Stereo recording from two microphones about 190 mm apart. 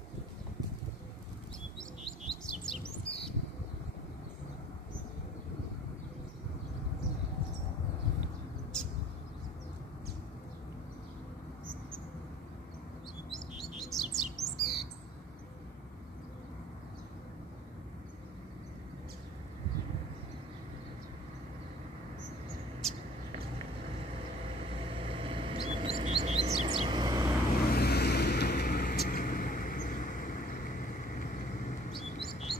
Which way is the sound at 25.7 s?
25° right (ahead or behind).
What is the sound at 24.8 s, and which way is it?
Vehicle, 30° right (ahead or behind).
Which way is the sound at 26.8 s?
25° right (ahead or behind).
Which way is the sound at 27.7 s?
55° left (ahead or behind).